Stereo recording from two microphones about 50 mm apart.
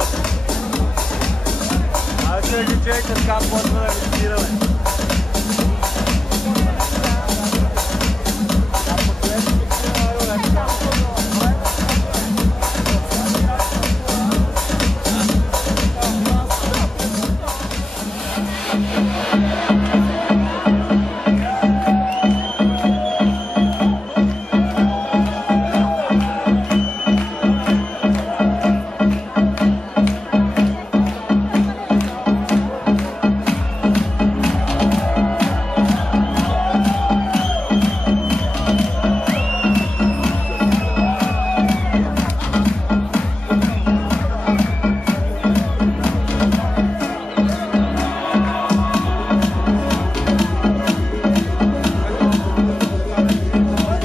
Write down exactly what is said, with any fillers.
А что же человек с компотом инвестировать?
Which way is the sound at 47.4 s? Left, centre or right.
Centre.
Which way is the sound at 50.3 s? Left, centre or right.
Centre.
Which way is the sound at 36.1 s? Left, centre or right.
Centre.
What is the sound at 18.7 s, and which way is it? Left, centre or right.
Music, centre.